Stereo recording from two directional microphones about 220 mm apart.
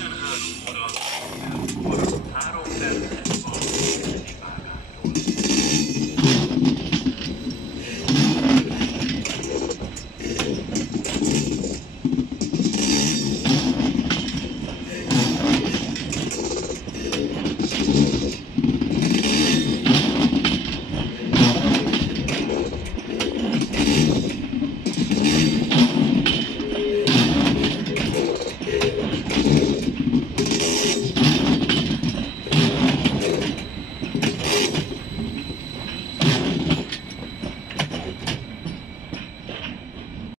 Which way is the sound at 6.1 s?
20° left (ahead or behind).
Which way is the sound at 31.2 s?
20° left (ahead or behind).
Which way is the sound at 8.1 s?
15° left (ahead or behind).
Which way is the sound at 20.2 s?
25° left (ahead or behind).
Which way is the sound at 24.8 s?
45° left (ahead or behind).